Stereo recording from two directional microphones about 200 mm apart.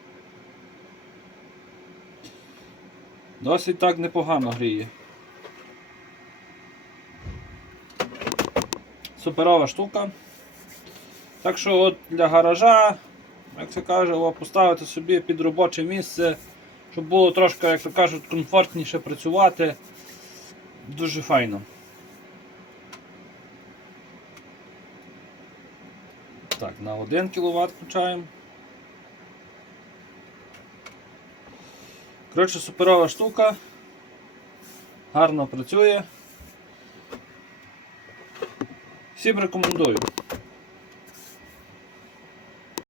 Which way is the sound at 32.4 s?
40° right (ahead or behind).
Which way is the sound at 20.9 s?
40° right (ahead or behind).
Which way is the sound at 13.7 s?
40° right (ahead or behind).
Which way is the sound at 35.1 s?
40° right (ahead or behind).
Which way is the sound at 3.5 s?
35° right (ahead or behind).